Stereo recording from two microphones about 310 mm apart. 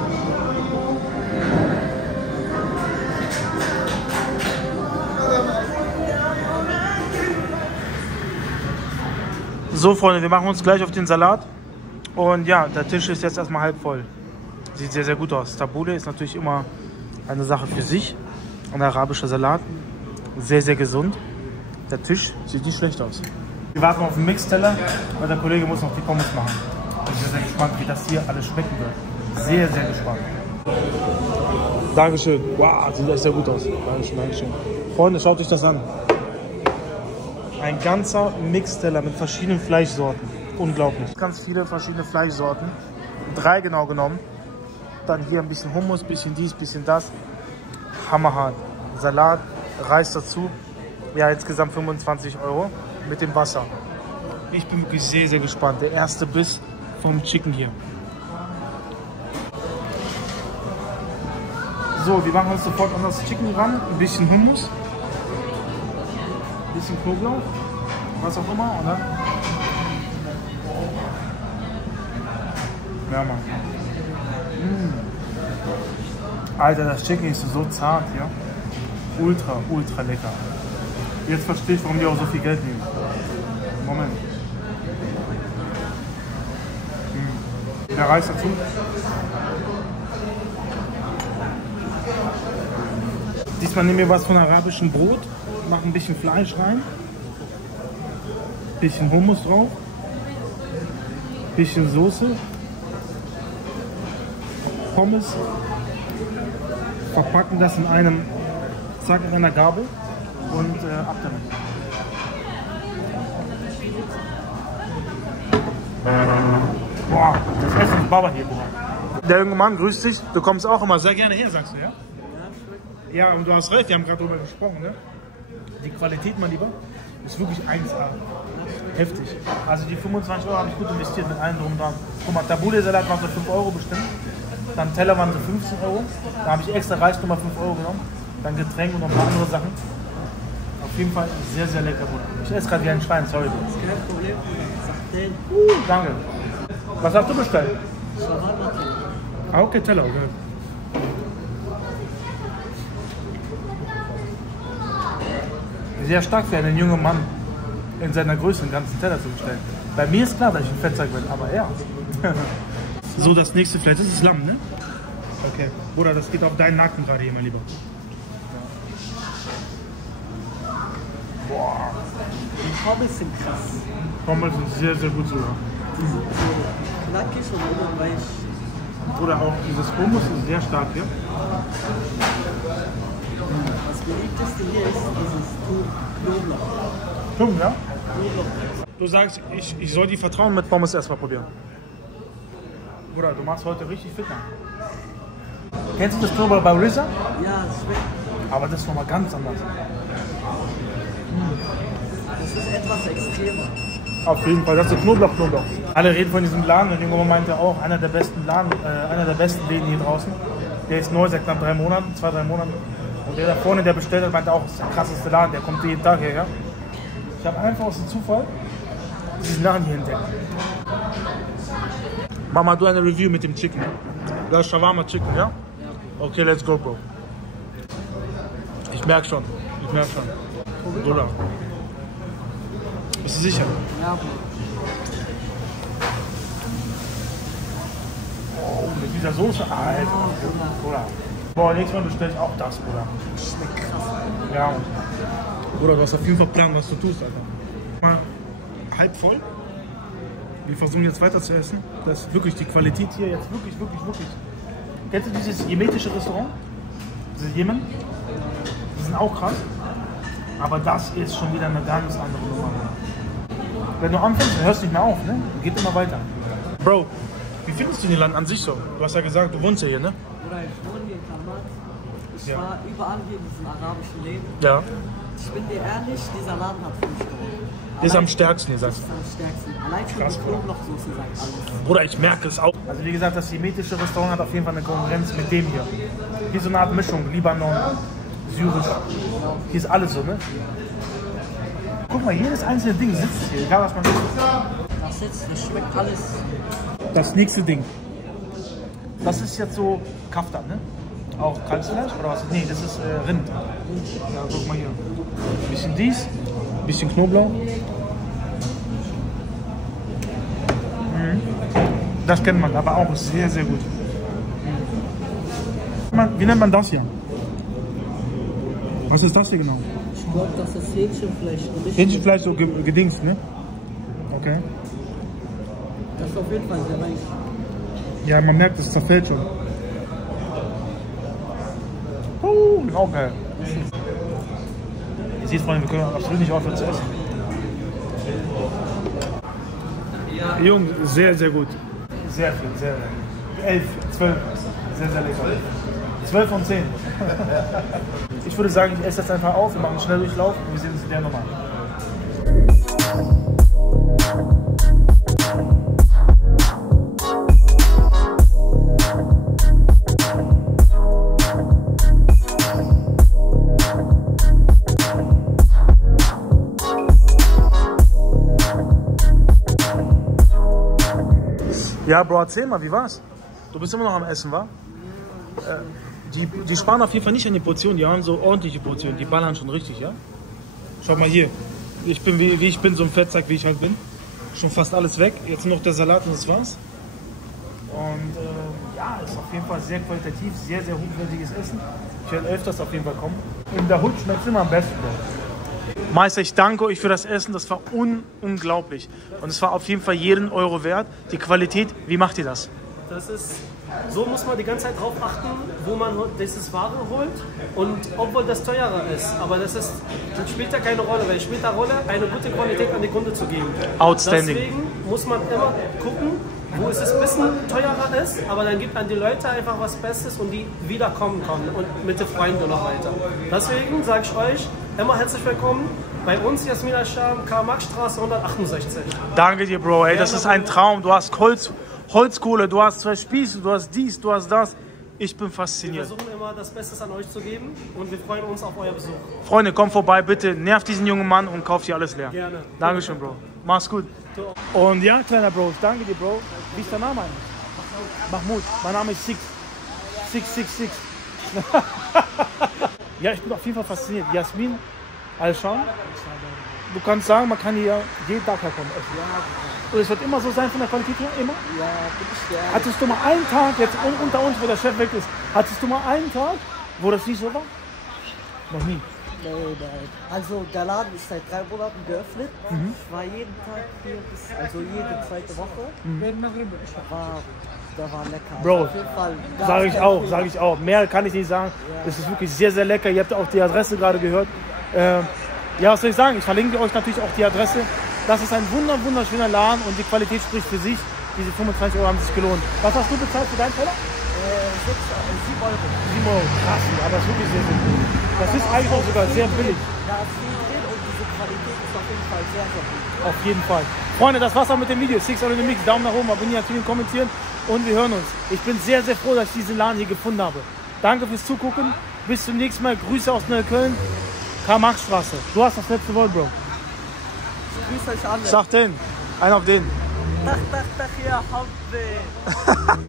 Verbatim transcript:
So, Freunde, wir machen uns gleich auf den Salat. Und ja, der Tisch ist jetzt erstmal halb voll. Sieht sehr, sehr gut aus. Tabbouleh ist natürlich immer eine Sache für sich. Ein arabischer Salat. Sehr, sehr gesund. Der Tisch sieht nicht schlecht aus. Wir warten auf den Mixteller, weil der Kollege muss noch die Pommes machen. Ich bin sehr, sehr gespannt, wie das hier alles schmecken wird. Sehr, sehr gespannt. Dankeschön. Wow, sieht echt sehr gut aus. Dankeschön, Dankeschön. Freunde, schaut euch das an. Ein ganzer Mixteller mit verschiedenen Fleischsorten. Unglaublich. Ganz viele verschiedene Fleischsorten. Drei genau genommen. Dann hier ein bisschen Hummus, bisschen dies, bisschen das. Hammerhart. Salat, Reis dazu. Ja, insgesamt fünfundzwanzig Euro mit dem Wasser. Ich bin wirklich sehr, sehr gespannt. Der erste Biss vom Chicken hier. So, wir machen uns sofort an das Chicken ran. Ein bisschen Hummus. Ein bisschen Knoblauch. Was auch immer, oder? Ja, Mann. Mmh. Alter, das Chicken ist so zart, ja. Ultra, ultra lecker. Jetzt verstehe ich, warum die auch so viel Geld nehmen. Moment. Mmh. Der Reis dazu. Diesmal nehmen wir was von arabischem Brot, machen ein bisschen Fleisch rein, bisschen Hummus drauf, bisschen Soße, Pommes, verpacken das in einem, zack, in einer Gabel und äh, ab damit. Boah, das Essen ist Baba hier. Der junge Mann, grüß dich, du kommst auch immer sehr gerne her, sagst du, ja? Ja, und du hast recht, wir haben gerade darüber gesprochen, ne? Die Qualität, mein Lieber, ist wirklich eins A. Heftig. Also die fünfundzwanzig Euro habe ich gut investiert mit allem drum dran. Guck mal, Tabbouleh-Salat war so fünf Euro bestimmt. Dann Teller waren so fünfzehn Euro. Da habe ich extra Reis nochmal fünf Euro genommen. Dann Getränke und noch ein paar andere Sachen. Auf jeden Fall sehr, sehr lecker, Bruder. Ich esse gerade wie ein Schwein, sorry. Kein Problem. Uh, danke. Was hast du bestellt? Ah, okay, Teller, okay. Sehr stark für einen jungen Mann in seiner Größe einen ganzen Teller zu bestellen. Bei mir ist klar, dass ich ein Fettsack bin, aber ja. So, das nächste Fleisch, das ist Lamm, ne? Okay. Bruder, das geht auf deinen Nacken gerade hier, mein Lieber. Boah. Die Pommes sind krass. Pommes sind sehr, sehr gut sogar. Die sind so knackig und immer weich. Bruder, auch dieses Hummus ist sehr stark hier. Das beliebteste hier ist dieses Knoblauch. Tum, ja? Knoblauch. Du sagst, ich, ich soll die Vertrauen mit Pommes erstmal probieren. Bruder, du machst heute richtig fit. Kennst du das Knoblauch bei Rizza? Ja, das schmeckt. Aber das ist nochmal ganz anders. Das ist etwas extremer. Auf jeden Fall, das ist Knoblauch, Knoblauch. Alle reden von diesem Laden und irgendwann meinte auch, einer der besten Laden, äh, einer der besten Läden hier draußen. Der ist neu seit knapp drei Monaten, zwei, drei Monaten. Und der da vorne, der bestellt hat, meinte auch, das ist der krasseste Laden, der kommt jeden Tag hierher. Ich habe einfach aus dem Zufall diesen Laden hier entdeckt. Mach mal du eine Review mit dem Chicken. Du hast Shawarma Chicken, ja? Okay, let's go, Bro. Ich merke schon, ich merke schon. Bruder. Bist du sicher? Ja. Oh, mit dieser Soße, Alter. Bruder. Boah, nächstes Mal bestelle ich auch das, Bruder. Das schmeckt krass. Ja. Bruder, du hast auf jeden Fall Plan, was du tust, Alter. Mal halb voll. Wir versuchen jetzt weiter zu essen. Das ist wirklich die Qualität hier jetzt wirklich, wirklich, wirklich. Kennst du dieses jemetische Restaurant? Dieses Jemen? Die sind auch krass. Aber das ist schon wieder eine ganz andere Nummer. Wenn du anfängst, dann hörst du nicht mehr auf, ne? Geht immer weiter. Bro, wie findest du den Land an sich so? Du hast ja gesagt, du wohnst ja hier, ne? Oder ich wohne hier in Kamat. Ich ja. war überall hier in diesen arabischen Läden. Ja. Ich bin dir ehrlich, dieser Laden hat fünf Sterne. Ist am stärksten, ihr sagt. Ist am stärksten. Allein schon die Knoblauchsoße sagt alles. Bruder, ich merke es auch. Also wie gesagt, das jemetische Restaurant hat auf jeden Fall eine Konkurrenz mit dem hier. Hier ist so eine Art Mischung, Libanon, Syrisch. Hier ist alles so, ne? Guck mal, jedes einzelne Ding sitzt hier, egal was man sitzt. Das sitzt, das schmeckt alles. Das nächste Ding. Das ist jetzt so Kaftan, ne? Auch Kalbsfleisch oder was? Nee, das ist äh, Rind. Ja, guck mal hier. Ein bisschen dies, ein bisschen Knoblauch. Mhm. Das kennt man, aber auch sehr, sehr gut. Mhm. Wie nennt man das hier? Was ist das hier genau? Ich glaube, das ist Hähnchenfleisch. Hähnchenfleisch, so gedingst, ne? Okay. Das ist auf jeden Fall sehr weich. Ja, man merkt, es zerfällt schon. Oh, auch geil. Ihr seht, Freunde, wir können absolut nicht aufhören zu essen. Ja. Jungs, sehr, sehr gut. Sehr viel, sehr, sehr. Elf, zwölf. Sehr, sehr lecker. Zwölf von zehn. Ich würde sagen, ich esse das einfach auf, wir machen einen Schnelldurchlauf und wir sehen uns in der Nummer. Ja, Bro, erzähl mal, wie war's? Du bist immer noch am Essen, wa? Ja, äh, die, die sparen auf jeden Fall nicht an die Portionen, die haben so ordentliche Portionen, die ballern schon richtig, ja? Schau mal hier, ich bin wie, wie ich bin, so ein Fettsack, wie ich halt bin. Schon fast alles weg, jetzt nur noch der Salat und das war's. Und äh, ja, ist auf jeden Fall sehr qualitativ, sehr, sehr hochwertiges Essen. Ich werde öfters auf jeden Fall kommen. In der Hut schmeckt es immer am besten, Bro. Meister, ich danke euch für das Essen, das war un unglaublich. Und es war auf jeden Fall jeden Euro wert. Die Qualität, wie macht ihr das? Das ist, so muss man die ganze Zeit drauf achten, wo man dieses Ware holt. Und obwohl das teurer ist, aber das, ist, das spielt ja keine Rolle, weil es spielt eine Rolle, eine gute Qualität an die Kunde zu geben. Outstanding. Deswegen muss man immer gucken, wo es ein bisschen teurer ist, aber dann gibt an die Leute einfach was Bestes und die wiederkommen können und mit den Freunden noch weiter. Deswegen sage ich euch, immer herzlich willkommen bei uns, Jasmin Al-Sham, Karl-Marx-Straße hundertachtundsechzig. Danke dir, Bro, ey, das ist ein Traum. Du hast Holz, Holzkohle, du hast zwei Spieße, du hast dies, du hast das. Ich bin fasziniert. Wir versuchen immer das Beste an euch zu geben und wir freuen uns auf euer Besuch. Freunde, kommt vorbei, bitte nervt diesen jungen Mann und kauft hier alles leer. Gerne. Dankeschön, Bro. Mach's gut. Und ja, kleiner Bro, danke dir, Bro. Wie ist dein Name eigentlich? Mahmoud. Mein Name ist Six. Six, Six, Six. Ja, ich bin auf jeden Fall fasziniert. Jasmin Al-Sham. Du kannst sagen, man kann hier jeden Tag herkommen. Und es wird immer so sein von der Qualität her? Immer? Ja, bitte. Hattest du mal einen Tag, jetzt unter uns, wo der Chef weg ist, hattest du mal einen Tag, wo das nicht so war? Noch nie. Nein, nein. Also der Laden ist seit drei Monaten geöffnet. Mhm. Ich war jeden Tag hier, bis, also jede zweite Woche. Mhm. War, der war lecker. Bro, sage ich auch, sage ich auch. Mehr kann ich nicht sagen. Es ja. ist wirklich sehr, sehr lecker. Ihr habt auch die Adresse gerade gehört. Äh, ja, was soll ich sagen? Ich verlinke euch natürlich auch die Adresse. Das ist ein wunder, wunderschöner Laden und die Qualität spricht für sich. Diese fünfundzwanzig Euro haben sich gelohnt. Was hast du bezahlt für deinen Teller? sieben Euro. sieben Euro, krass, aber das ist wirklich sehr, sehr gut. Das ist eigentlich auch sogar sehr billig. Ja, viel drin und diese Qualität ist auf jeden Fall sehr, sehr gut. Auf jeden Fall. Freunde, das war's auch mit dem Video. Six on the Mix, Daumen nach oben, abonnieren, natürlich kommentieren und wir hören uns. Ich bin sehr, sehr froh, dass ich diesen Laden hier gefunden habe. Danke fürs Zugucken. Bis zum nächsten Mal. Grüße aus Neukölln. Karl-Marx-Straße. Du hast das letzte Wort, Bro. Ich grüße euch alle. Sag den. Einen auf den. Tach, tach, tach, ja, Hauptweh.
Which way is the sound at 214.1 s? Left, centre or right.
Centre.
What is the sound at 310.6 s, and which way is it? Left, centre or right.
Chop, centre.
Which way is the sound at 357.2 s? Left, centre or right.
Centre.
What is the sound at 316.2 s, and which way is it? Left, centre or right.
A man's voice, centre.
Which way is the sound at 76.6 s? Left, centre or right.
Centre.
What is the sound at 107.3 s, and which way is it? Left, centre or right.
Speech, right.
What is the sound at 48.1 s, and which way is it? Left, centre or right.
A man's voice, centre.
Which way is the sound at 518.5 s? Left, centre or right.
Centre.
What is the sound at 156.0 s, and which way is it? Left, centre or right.
Speech, centre.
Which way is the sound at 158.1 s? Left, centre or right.
Centre.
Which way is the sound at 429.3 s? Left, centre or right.
Centre.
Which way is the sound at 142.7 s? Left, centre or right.
Centre.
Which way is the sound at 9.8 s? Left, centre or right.
Centre.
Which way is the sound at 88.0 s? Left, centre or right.
Centre.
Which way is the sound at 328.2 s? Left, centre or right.
Right.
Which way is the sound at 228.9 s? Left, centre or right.
Centre.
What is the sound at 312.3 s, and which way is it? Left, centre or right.
A man's voice, centre.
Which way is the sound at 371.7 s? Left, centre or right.
Centre.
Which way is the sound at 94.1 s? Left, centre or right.
Right.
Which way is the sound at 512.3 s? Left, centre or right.
Centre.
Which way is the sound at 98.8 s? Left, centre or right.
Right.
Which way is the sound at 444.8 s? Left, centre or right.
Right.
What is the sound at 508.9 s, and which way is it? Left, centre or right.
Speech, centre.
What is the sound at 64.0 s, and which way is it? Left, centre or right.
Speech, right.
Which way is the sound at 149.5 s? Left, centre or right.
Right.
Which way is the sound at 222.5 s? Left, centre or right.
Centre.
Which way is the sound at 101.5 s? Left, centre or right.
Right.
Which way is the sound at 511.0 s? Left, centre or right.
Centre.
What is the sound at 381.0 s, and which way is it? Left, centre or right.
A man's voice, right.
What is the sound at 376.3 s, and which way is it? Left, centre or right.
Speech, centre.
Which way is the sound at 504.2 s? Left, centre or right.
Centre.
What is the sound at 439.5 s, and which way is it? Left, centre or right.
A man's voice, centre.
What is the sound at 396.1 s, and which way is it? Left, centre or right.
A man's voice, centre.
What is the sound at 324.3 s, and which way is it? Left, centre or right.
Speech, right.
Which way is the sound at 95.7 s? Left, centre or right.
Right.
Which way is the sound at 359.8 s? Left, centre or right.
Centre.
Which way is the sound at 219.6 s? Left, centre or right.
Centre.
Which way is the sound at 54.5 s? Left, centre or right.
Right.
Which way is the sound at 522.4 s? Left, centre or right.
Centre.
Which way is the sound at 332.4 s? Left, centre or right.
Centre.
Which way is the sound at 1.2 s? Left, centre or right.
Centre.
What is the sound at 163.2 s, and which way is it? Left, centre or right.
Speech, right.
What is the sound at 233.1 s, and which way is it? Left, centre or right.
A man's voice, right.